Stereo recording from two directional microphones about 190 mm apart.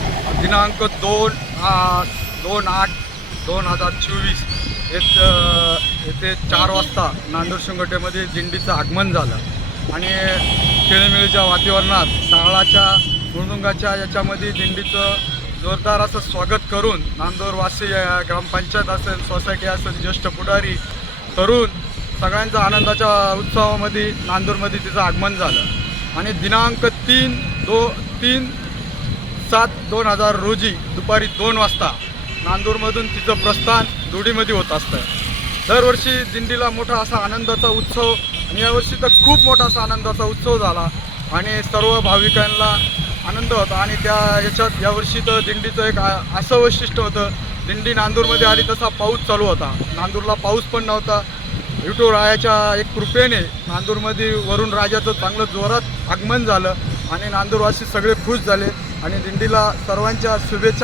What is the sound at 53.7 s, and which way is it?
Speech, 10° left (ahead or behind).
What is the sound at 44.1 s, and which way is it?
Speech, 10° right (ahead or behind).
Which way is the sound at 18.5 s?
10° right (ahead or behind).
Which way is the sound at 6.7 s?
10° left (ahead or behind).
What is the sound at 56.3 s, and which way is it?
Speech, 10° right (ahead or behind).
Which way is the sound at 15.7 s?
10° right (ahead or behind).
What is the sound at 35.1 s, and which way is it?
Vehicle, 40° right (ahead or behind).